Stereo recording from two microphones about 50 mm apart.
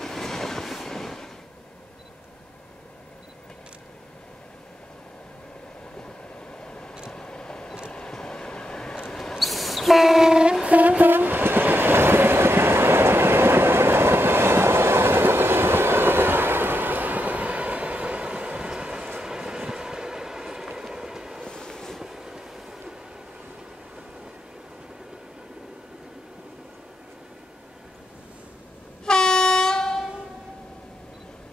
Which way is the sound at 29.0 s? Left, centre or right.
Centre.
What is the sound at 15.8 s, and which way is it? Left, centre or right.
Vehicle, right.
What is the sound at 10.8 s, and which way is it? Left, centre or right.
Train, right.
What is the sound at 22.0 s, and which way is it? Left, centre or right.
Train, centre.